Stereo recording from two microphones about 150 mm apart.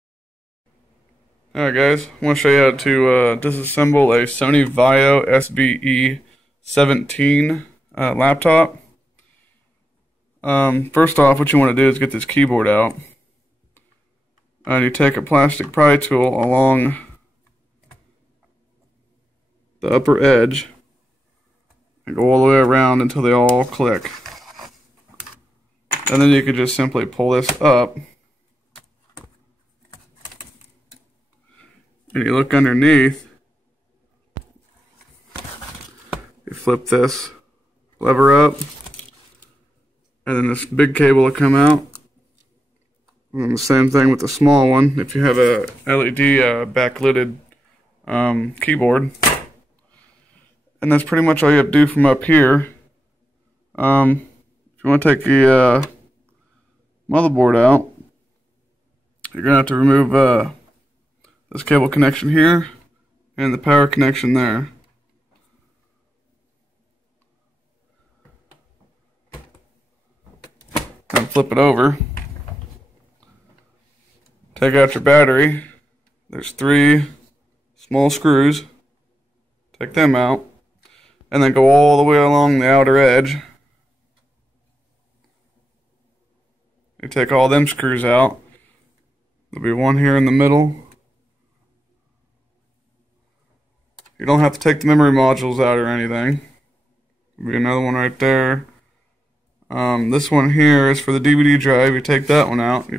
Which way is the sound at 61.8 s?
Centre (ahead or behind).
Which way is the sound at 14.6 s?
10° left (ahead or behind).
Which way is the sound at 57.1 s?
10° left (ahead or behind).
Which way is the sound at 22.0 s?
Centre (ahead or behind).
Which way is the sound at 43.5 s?
20° right (ahead or behind).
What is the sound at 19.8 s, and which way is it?
Speech, centre (ahead or behind).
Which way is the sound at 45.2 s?
Centre (ahead or behind).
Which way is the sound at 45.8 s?
10° left (ahead or behind).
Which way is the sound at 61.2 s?
5° left (ahead or behind).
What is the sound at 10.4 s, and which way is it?
Speech, 15° left (ahead or behind).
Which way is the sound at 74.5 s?
5° left (ahead or behind).